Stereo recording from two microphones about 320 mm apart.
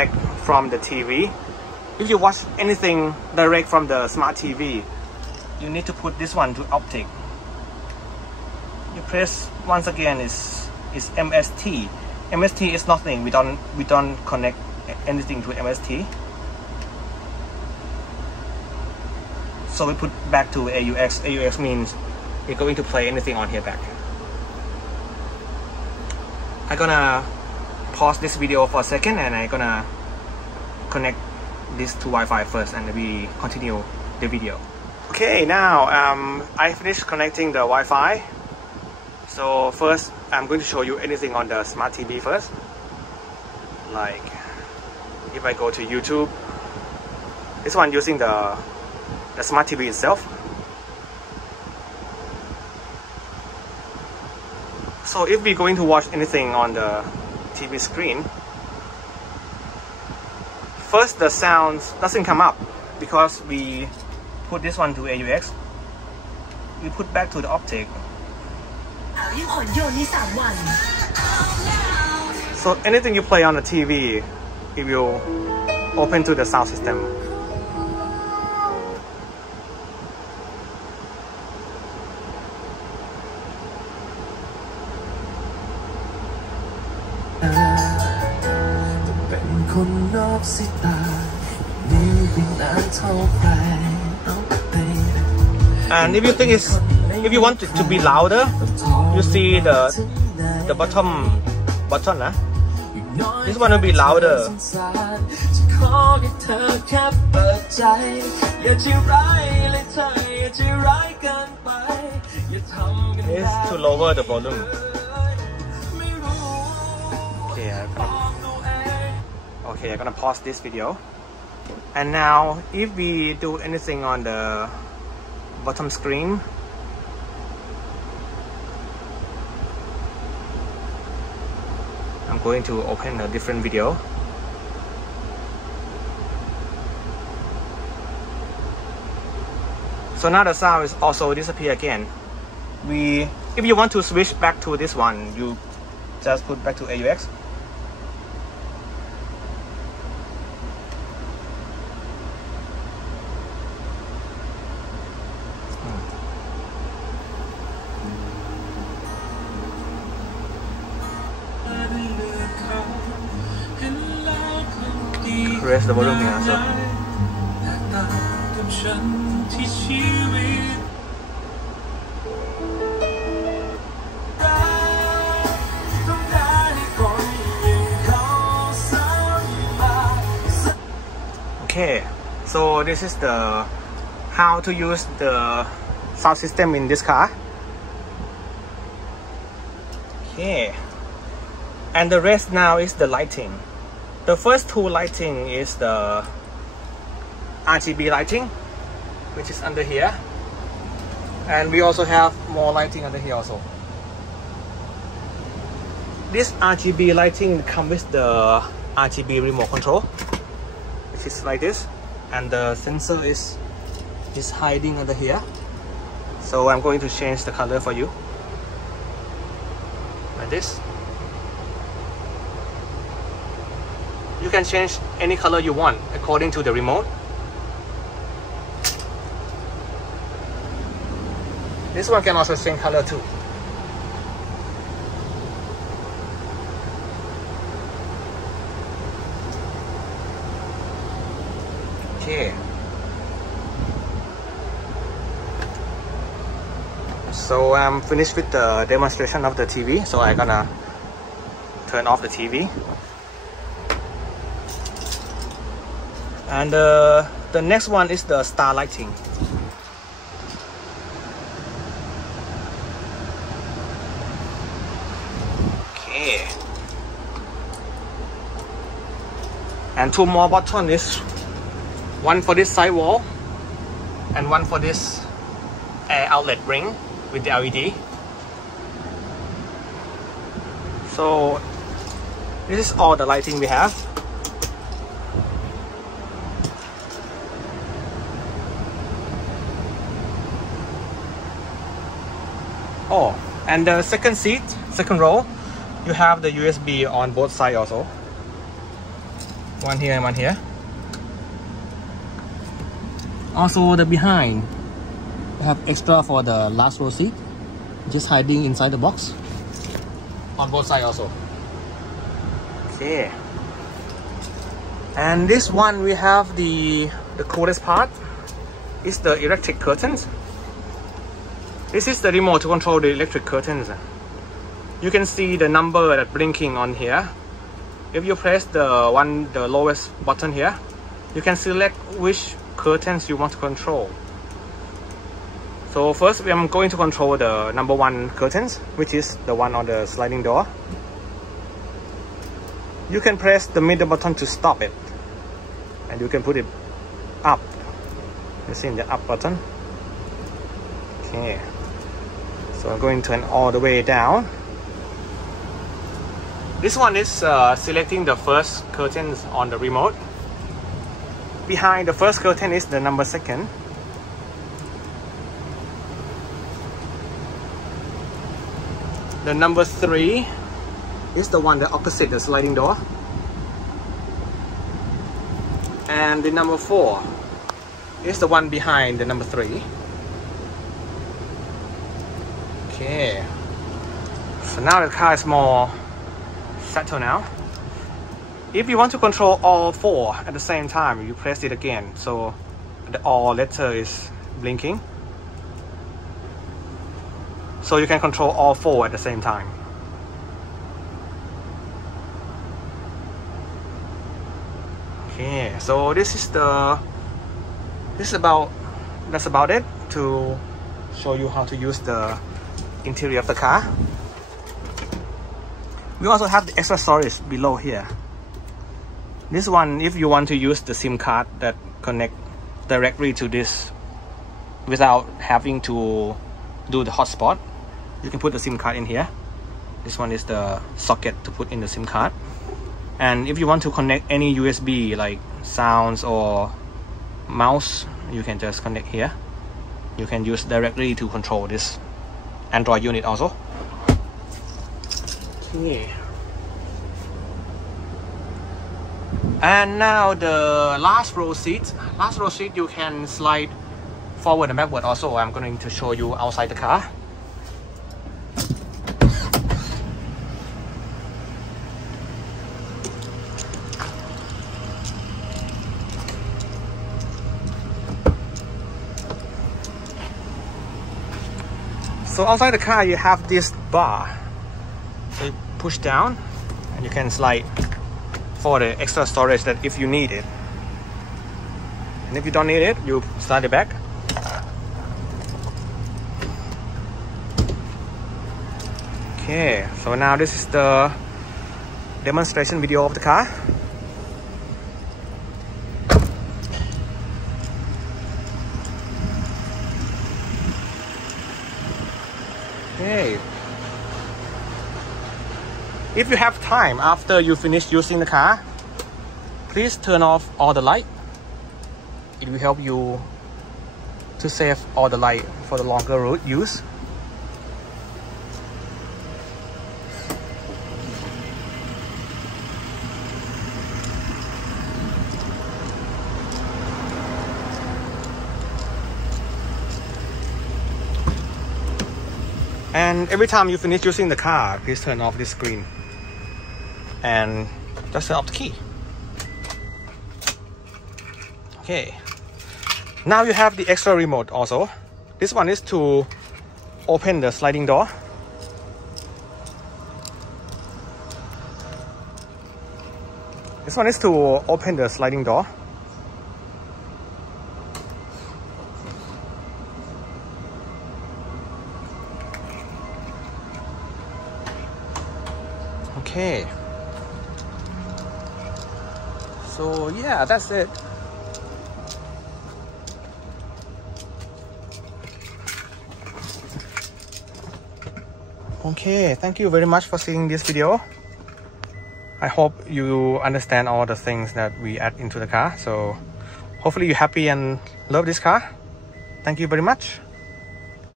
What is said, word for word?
from the T V. If you watch anything direct from the smart T V, you need to put this one to optic. You press once again is is M S T. M S T is nothing. We don't we don't connect anything to M S T. So we put back to A U X. A U X means you're going to play anything on here back. I'm gonna pause this video for a second and I'm gonna connect this to Wi-Fi first and we continue the video. Okay, now um, I finished connecting the Wi-Fi. So first I'm going to show you anything on the smart T V first. Like if I go to YouTube, this one using the the smart T V itself. So if we're going to watch anything on the T V screen, first the sounds doesn't come up because we put this one to A U X. We put back to the optic. So anything you play on the T V, it will open to the sound system. And if you think it's, if you want it to be louder, you see the the bottom button, huh? This one will be louder. It's to lower the volume. Okay, I'm gonna, okay, I'm gonna pause this video. And now, if we do anything on the bottom screen, I'm going to open a different video. So now the sound is also disappear again. We, if you want to switch back to this one, you just put back to A U X. Raise the volume here, so. Okay, so this is the how to use the sound system in this car. Okay, and the rest now is the lighting. The first two lighting is the R G B lighting, which is under here, and we also have more lighting under here also. This R G B lighting comes with the R G B remote control, which is like this, and the sensor is is hiding under here. So I'm going to change the color for you, like this. You can change any color you want according to the remote. This one can also change color too. Okay. So I'm finished with the demonstration of the T V. So I'm gonna turn off the T V. And uh, the next one is the star lighting. Okay. And two more buttons is one for this side wall and one for this air outlet ring with the L E D. So this is all the lighting we have. Oh, and the second seat, second row, you have the U S B on both sides also. One here and one here. Also the behind have extra for the last row seat, just hiding inside the box. On both sides also. Okay. And this one we have the the coolest part is the electric curtains. This is the remote to control the electric curtains. You can see the number that blinking on here. If you press the one the lowest button here, you can select which curtains you want to control. So first I'm going to control the number one curtains, which is the one on the sliding door. You can press the middle button to stop it, and you can put it up. You see the up button. Okay, so I'm going to turn all the way down. This one is uh, selecting the first curtains on the remote. Behind the first curtain is the number second. The number three is the one that opposite the sliding door. And the number four is the one behind the number three. Okay. So now the car is more settled now. If you want to control all four at the same time, you press it again. So the all letter is blinking. So you can control all four at the same time. Okay, so this is the this is about that's about it to show you how to use the interior of the car. We also have the extra storage below here. This one, if you want to use the SIM card that connect directly to this without having to do the hotspot, you can put the SIM card in here. This one is the socket to put in the SIM card. And if you want to connect any U S B like sounds or mouse, you can just connect here. You can use directly to control this Android unit also. Okay. And now the last row seat. Last row seat you can slide forward and backward also. I'm going to show you outside the car. So outside the car you have this bar. So you push down and you can slide for the extra storage that if you need it. And if you don't need it, you slide it back. Okay, so now this is the demonstration video of the car. Okay. If you have time after you finish using the car, please turn off all the light. It will help you to save all the light for the longer road use. And every time you finish using the car, please turn off this screen and just turn off the key. Okay, now you have the extra remote also. This one is to open the sliding door. This one is to open the sliding door. Okay, so yeah, that's it. Okay, thank you very much for seeing this video. I hope you understand all the things that we add into the car. So hopefully you're happy and love this car. Thank you very much.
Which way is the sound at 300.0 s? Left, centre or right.
Centre.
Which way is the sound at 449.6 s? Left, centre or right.
Centre.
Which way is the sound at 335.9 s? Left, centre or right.
Centre.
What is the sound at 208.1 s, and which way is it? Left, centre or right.
Speech, right.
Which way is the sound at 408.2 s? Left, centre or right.
Centre.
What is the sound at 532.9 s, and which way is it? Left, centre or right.
Speech, centre.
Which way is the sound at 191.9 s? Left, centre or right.
Centre.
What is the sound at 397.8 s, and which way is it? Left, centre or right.
Speech, centre.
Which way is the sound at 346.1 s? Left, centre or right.
Centre.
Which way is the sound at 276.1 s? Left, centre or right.
Centre.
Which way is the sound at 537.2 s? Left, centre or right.
Centre.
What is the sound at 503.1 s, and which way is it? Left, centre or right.
Speech, centre.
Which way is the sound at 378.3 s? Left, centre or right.
Centre.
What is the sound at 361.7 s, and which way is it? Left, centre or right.
Speech, centre.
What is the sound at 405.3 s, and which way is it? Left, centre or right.
Speech, centre.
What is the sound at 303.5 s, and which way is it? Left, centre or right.
Speech, centre.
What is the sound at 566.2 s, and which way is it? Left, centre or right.
Music, centre.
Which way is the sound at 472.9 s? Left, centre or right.
Centre.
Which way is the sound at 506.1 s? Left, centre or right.
Centre.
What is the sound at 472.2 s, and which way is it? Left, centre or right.
Speech, centre.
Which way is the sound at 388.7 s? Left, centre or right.
Centre.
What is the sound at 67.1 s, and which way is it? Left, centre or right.
Speech, centre.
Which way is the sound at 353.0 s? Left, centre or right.
Centre.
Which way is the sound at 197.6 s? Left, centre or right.
Centre.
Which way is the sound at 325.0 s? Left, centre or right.
Centre.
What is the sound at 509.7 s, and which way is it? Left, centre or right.
Speech, centre.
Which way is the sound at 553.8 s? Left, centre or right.
Centre.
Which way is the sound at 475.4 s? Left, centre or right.
Centre.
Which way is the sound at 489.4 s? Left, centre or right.
Centre.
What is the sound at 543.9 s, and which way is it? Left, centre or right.
Speech, centre.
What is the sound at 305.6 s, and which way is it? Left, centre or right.
Speech, centre.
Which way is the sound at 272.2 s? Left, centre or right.
Centre.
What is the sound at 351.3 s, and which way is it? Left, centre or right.
Speech, centre.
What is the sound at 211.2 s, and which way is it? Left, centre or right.
Speech, centre.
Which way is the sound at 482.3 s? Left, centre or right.
Centre.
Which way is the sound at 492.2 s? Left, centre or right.
Centre.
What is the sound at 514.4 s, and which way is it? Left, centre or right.
Speech, centre.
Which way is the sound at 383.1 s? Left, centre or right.
Centre.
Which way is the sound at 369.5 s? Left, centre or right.
Centre.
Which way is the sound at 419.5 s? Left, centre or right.
Centre.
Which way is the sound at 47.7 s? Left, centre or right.
Centre.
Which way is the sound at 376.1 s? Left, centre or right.
Centre.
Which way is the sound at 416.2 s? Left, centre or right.
Centre.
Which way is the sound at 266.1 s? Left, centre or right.
Centre.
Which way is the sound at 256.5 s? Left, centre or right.
Centre.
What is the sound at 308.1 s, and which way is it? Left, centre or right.
Speech, centre.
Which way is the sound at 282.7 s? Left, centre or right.
Centre.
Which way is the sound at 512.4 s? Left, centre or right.
Centre.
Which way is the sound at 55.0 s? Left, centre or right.
Centre.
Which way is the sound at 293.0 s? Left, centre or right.
Centre.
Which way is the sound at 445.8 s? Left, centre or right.
Centre.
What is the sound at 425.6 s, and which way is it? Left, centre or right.
Speech, centre.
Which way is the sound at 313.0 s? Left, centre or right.
Centre.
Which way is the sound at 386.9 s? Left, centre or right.
Centre.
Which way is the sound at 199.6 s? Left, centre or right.
Centre.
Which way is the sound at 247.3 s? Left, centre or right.
Centre.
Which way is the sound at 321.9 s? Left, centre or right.
Centre.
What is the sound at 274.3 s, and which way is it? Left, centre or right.
Speech, centre.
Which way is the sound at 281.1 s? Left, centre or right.
Centre.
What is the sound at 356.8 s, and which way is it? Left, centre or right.
Speech, centre.